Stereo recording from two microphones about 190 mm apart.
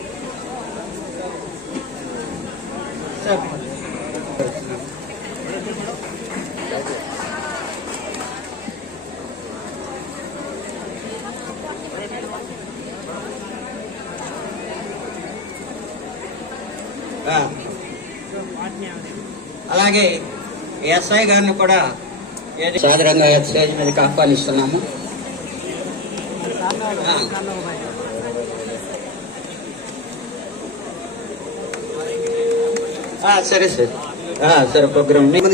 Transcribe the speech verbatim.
అలాగే ఎస్ఐ గారిని కూడా సాధారణంగా స్టేజ్ మీదకి ఆహ్వానిస్తున్నాము. సరే సార్ సరే ప్రోగ్రామ్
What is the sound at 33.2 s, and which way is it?
A man's voice, 60° right (ahead or behind).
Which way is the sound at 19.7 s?
65° right (ahead or behind).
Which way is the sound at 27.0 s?
65° right (ahead or behind).